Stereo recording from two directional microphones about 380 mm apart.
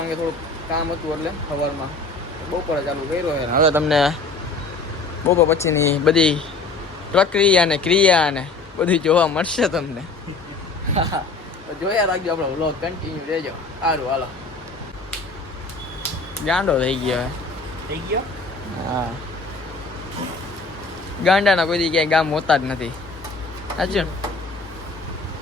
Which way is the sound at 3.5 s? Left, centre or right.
Centre.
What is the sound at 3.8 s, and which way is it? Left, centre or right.
A man's voice, centre.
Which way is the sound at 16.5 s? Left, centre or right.
Centre.